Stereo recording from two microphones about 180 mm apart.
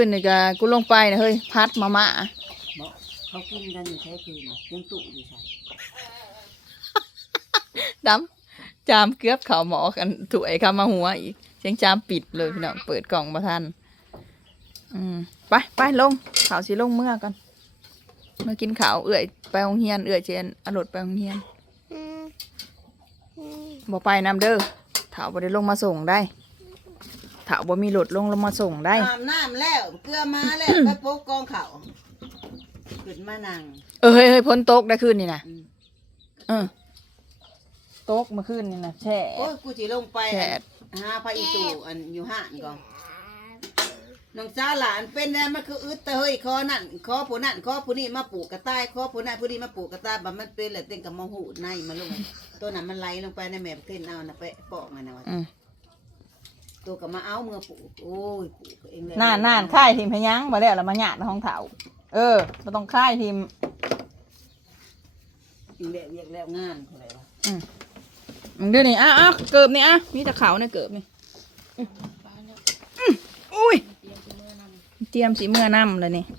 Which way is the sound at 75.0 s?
50° right (ahead or behind).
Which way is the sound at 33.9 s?
5° right (ahead or behind).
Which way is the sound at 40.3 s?
10° right (ahead or behind).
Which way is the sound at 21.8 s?
20° right (ahead or behind).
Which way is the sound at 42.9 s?
50° right (ahead or behind).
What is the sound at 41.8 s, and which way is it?
Speech, centre (ahead or behind).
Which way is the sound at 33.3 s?
10° left (ahead or behind).